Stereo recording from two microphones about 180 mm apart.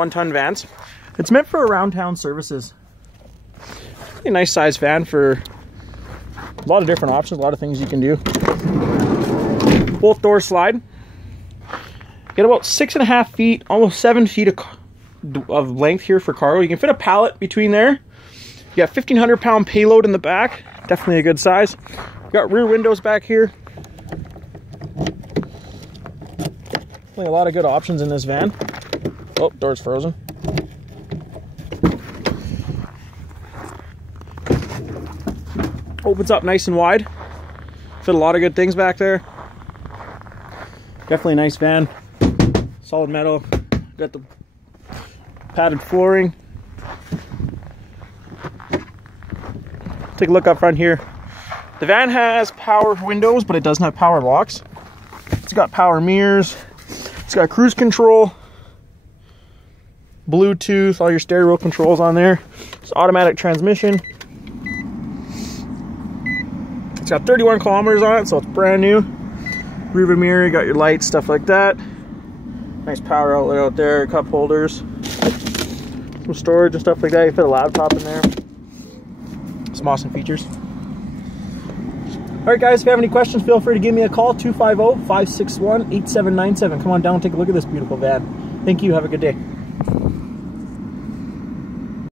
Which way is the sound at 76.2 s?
5° left (ahead or behind).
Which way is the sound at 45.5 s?
30° left (ahead or behind).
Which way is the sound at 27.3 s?
30° right (ahead or behind).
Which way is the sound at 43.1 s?
60° left (ahead or behind).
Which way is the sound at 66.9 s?
5° right (ahead or behind).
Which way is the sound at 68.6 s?
5° left (ahead or behind).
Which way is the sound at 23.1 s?
5° right (ahead or behind).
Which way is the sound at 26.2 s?
45° right (ahead or behind).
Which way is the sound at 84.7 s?
10° left (ahead or behind).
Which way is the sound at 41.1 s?
25° left (ahead or behind).